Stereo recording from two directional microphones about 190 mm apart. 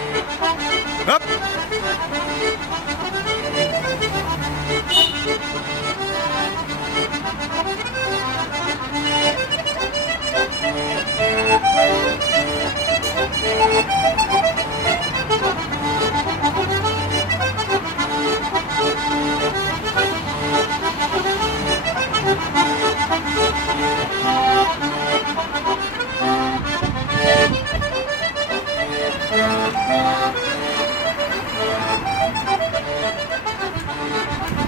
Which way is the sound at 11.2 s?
10° right (ahead or behind).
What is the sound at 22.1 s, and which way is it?
Music, 15° right (ahead or behind).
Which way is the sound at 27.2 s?
15° right (ahead or behind).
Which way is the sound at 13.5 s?
15° right (ahead or behind).